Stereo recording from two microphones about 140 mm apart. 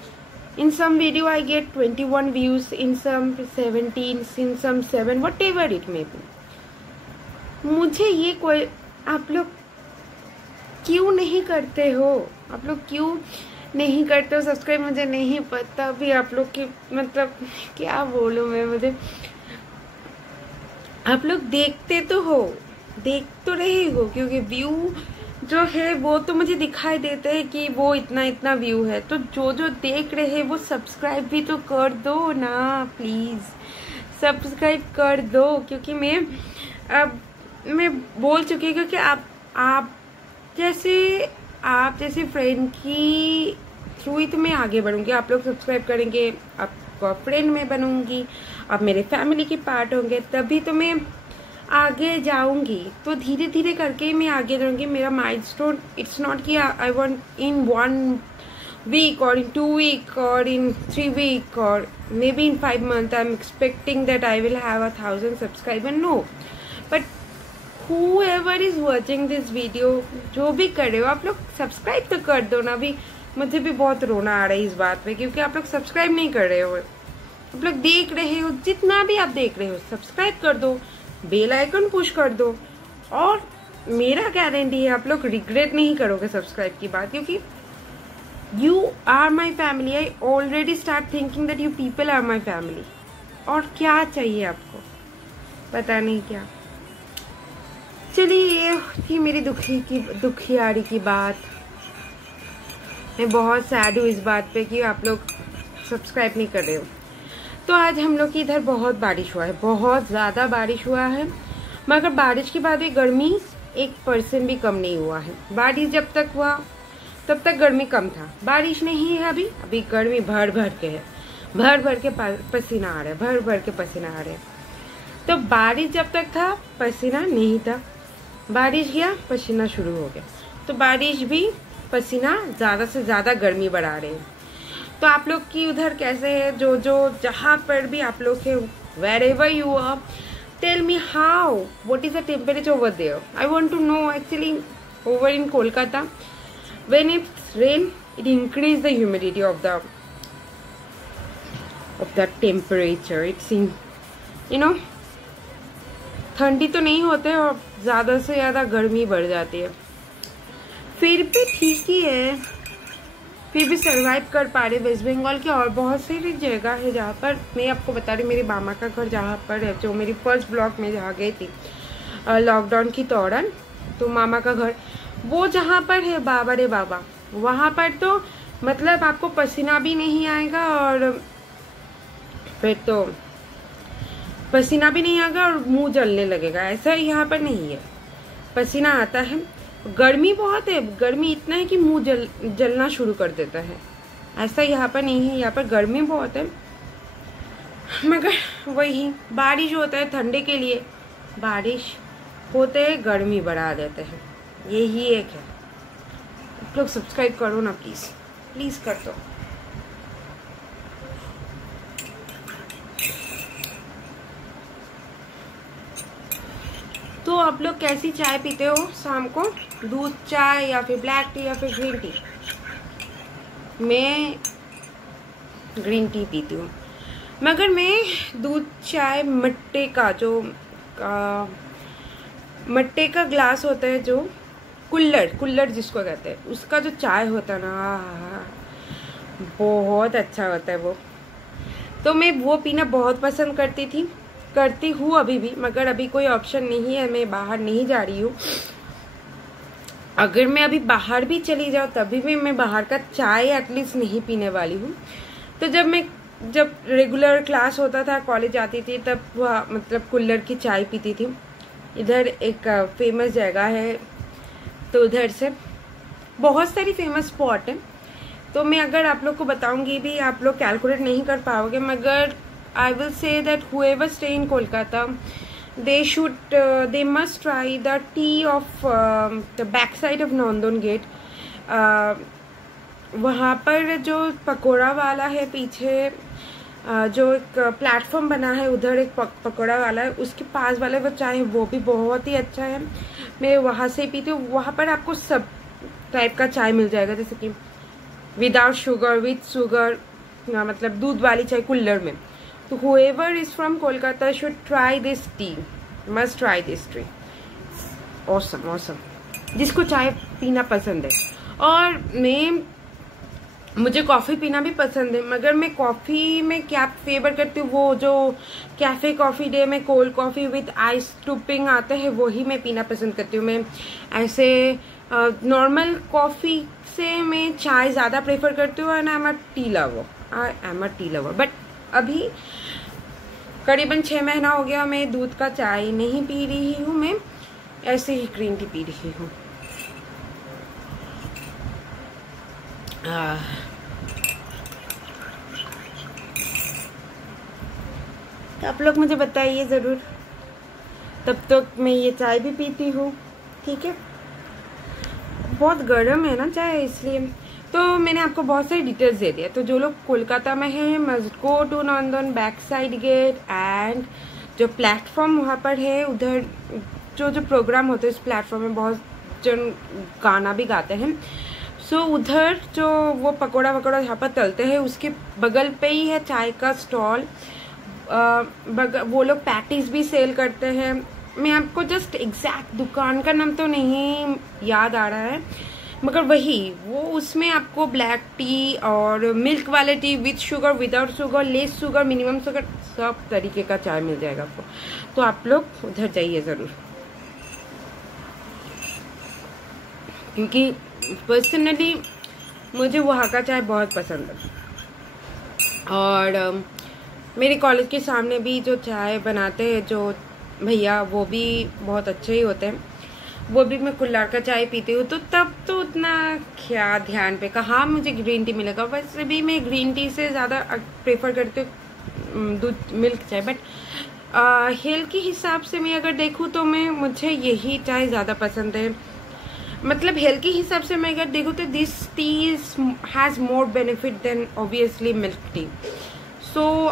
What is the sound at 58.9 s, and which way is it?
A woman's voice, 10° right (ahead or behind).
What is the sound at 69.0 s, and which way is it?
Speech, 10° right (ahead or behind).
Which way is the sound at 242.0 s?
Centre (ahead or behind).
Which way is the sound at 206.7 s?
5° right (ahead or behind).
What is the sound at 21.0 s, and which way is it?
A woman's voice, 5° right (ahead or behind).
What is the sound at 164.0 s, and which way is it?
A woman's voice, centre (ahead or behind).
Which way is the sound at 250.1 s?
Centre (ahead or behind).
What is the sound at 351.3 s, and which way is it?
Speech, 10° right (ahead or behind).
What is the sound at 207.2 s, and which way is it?
A woman's voice, 5° right (ahead or behind).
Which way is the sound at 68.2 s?
10° right (ahead or behind).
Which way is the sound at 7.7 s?
5° right (ahead or behind).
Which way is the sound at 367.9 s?
5° right (ahead or behind).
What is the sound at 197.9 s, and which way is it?
A woman's voice, centre (ahead or behind).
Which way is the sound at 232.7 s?
5° right (ahead or behind).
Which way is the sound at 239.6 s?
5° right (ahead or behind).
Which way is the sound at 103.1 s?
10° right (ahead or behind).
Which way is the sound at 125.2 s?
5° right (ahead or behind).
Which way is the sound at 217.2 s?
5° right (ahead or behind).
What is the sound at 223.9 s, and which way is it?
A woman's voice, 5° right (ahead or behind).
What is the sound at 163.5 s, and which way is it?
Speech, 15° right (ahead or behind).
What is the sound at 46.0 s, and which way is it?
A woman's voice, 5° right (ahead or behind).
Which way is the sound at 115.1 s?
10° right (ahead or behind).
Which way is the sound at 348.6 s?
5° right (ahead or behind).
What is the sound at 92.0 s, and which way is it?
A woman's voice, 5° right (ahead or behind).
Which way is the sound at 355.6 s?
10° right (ahead or behind).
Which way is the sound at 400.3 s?
15° right (ahead or behind).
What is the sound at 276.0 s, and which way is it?
A woman's voice, 5° right (ahead or behind).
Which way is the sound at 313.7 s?
Centre (ahead or behind).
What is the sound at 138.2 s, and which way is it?
Speech, 10° right (ahead or behind).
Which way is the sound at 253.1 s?
5° right (ahead or behind).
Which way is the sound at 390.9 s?
10° right (ahead or behind).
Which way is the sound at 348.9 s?
15° right (ahead or behind).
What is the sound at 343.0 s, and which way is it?
A woman's voice, centre (ahead or behind).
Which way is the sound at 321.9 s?
10° right (ahead or behind).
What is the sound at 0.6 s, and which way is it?
Speech, 5° right (ahead or behind).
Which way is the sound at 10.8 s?
Centre (ahead or behind).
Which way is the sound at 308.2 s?
10° right (ahead or behind).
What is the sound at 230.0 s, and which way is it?
Speech, 5° right (ahead or behind).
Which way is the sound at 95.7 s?
10° right (ahead or behind).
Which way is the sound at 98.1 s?
15° right (ahead or behind).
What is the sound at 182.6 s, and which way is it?
Speech, 5° right (ahead or behind).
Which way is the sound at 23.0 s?
5° right (ahead or behind).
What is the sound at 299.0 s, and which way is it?
A woman's voice, 5° right (ahead or behind).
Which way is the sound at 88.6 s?
10° right (ahead or behind).